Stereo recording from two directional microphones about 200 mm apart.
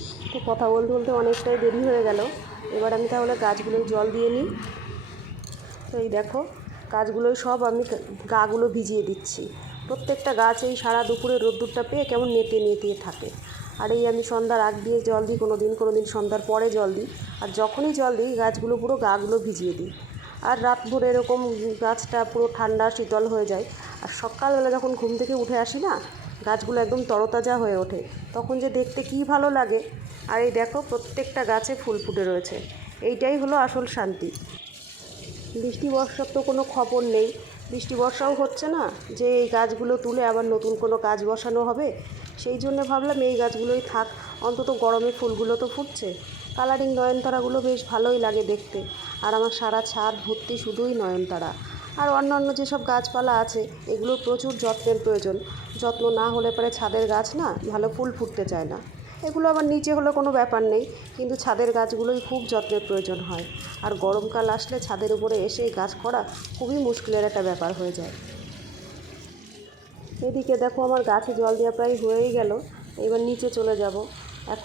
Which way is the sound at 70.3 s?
20° right (ahead or behind).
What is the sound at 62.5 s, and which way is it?
Speech, centre (ahead or behind).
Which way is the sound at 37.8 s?
20° right (ahead or behind).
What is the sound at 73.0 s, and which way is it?
Speech, 25° right (ahead or behind).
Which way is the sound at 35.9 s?
25° right (ahead or behind).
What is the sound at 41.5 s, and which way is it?
A woman's voice, 20° right (ahead or behind).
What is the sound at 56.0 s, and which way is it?
A woman's voice, 20° right (ahead or behind).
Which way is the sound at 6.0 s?
25° right (ahead or behind).